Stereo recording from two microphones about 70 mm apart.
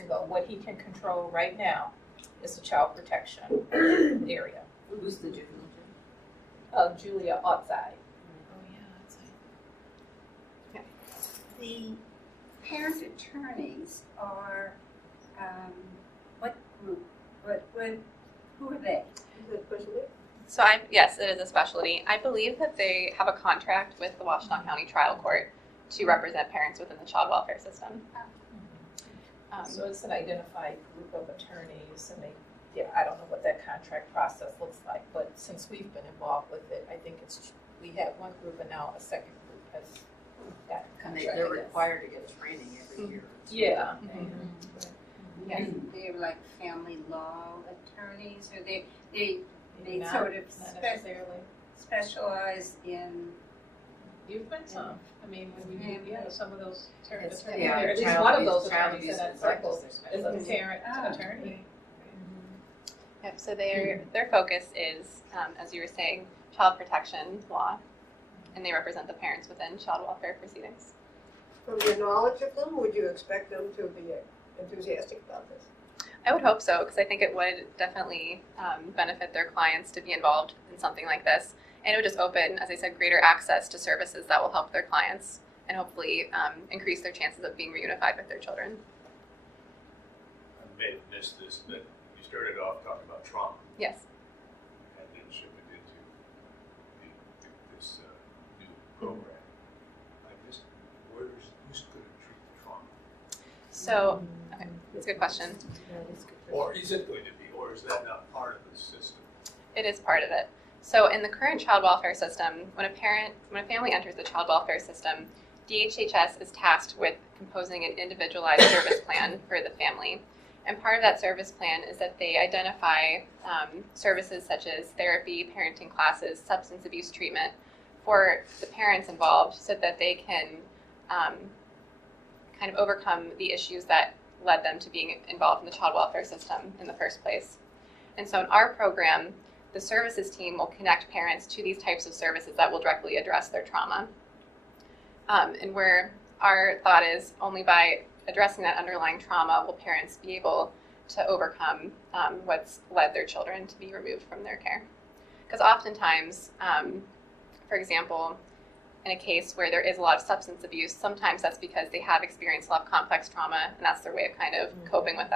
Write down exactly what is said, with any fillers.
ago. What he can control right now is the child protection area. Who's the juvenile? Uh, Julia outside. Oh yeah, outside. Okay. The parent attorneys are um, what group? What? What? Who are they? Is it specialty? So I'm yes, it is a specialty. I believe that they have a contract with the Washtenaw County Trial Court to represent parents within the child welfare system. Oh. Um, so it's an identified group of attorneys, and they. Yeah, I don't know what that contract process looks like, but since we've been involved with it, I think it's we had one group and now a second group has got a contract. And they, they're required to get training every mm-hmm. year. Yeah. Mm-hmm. Mm-hmm. Yeah. And they're like family law attorneys, or they they they not, sort of spe- specialize in. You've met some. I mean, when we do, yeah, some of those attorneys. Yeah, at least one of those attorneys in that circle is a parent oh, attorney. Okay. Yep, so their their focus is, um, as you were saying, child protection law, and they represent the parents within child welfare proceedings. From your knowledge of them, would you expect them to be enthusiastic about this? I would hope so, because I think it would definitely um, benefit their clients to be involved in something like this, and it would just open, as I said, greater access to services that will help their clients and hopefully um, increase their chances of being reunified with their children. I may have missed this, but you started off talking about trauma. Yes. And then shift it into the, the, this uh, new program. Mm-hmm. I guess, where's, who's going to treat the trauma? So, okay, that's a good question. Or is it going to be, or is that not part of the system? It is part of it. So in the current child welfare system, when a parent, when a family enters the child welfare system, D H H S is tasked with composing an individualized service plan for the family. And part of that service plan is that they identify um, services such as therapy, parenting classes, substance abuse treatment for the parents involved so that they can um, kind of overcome the issues that led them to being involved in the child welfare system in the first place. And so in our program, the services team will connect parents to these types of services that will directly address their trauma. Um, and where our thought is only by addressing that underlying trauma will parents be able to overcome um, what's led their children to be removed from their care. Because oftentimes, um, for example, in a case where there is a lot of substance abuse, sometimes that's because they have experienced a lot of complex trauma, and that's their way of kind of coping with that.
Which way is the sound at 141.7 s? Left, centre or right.
Centre.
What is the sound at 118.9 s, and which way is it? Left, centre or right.
A woman's voice, centre.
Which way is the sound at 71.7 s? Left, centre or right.
Left.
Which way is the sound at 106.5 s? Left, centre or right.
Left.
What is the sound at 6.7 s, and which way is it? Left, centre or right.
Speech, centre.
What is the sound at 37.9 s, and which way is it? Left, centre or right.
Speech, centre.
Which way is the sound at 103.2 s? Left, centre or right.
Centre.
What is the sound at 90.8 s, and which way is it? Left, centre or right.
Speech, left.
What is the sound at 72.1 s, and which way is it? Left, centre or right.
Speech, left.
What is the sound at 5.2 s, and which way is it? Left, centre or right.
Speech, left.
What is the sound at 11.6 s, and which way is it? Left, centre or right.
A woman's voice, left.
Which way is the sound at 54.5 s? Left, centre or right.
Centre.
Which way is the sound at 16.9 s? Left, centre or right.
Left.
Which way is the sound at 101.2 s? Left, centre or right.
Left.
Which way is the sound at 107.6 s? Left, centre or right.
Left.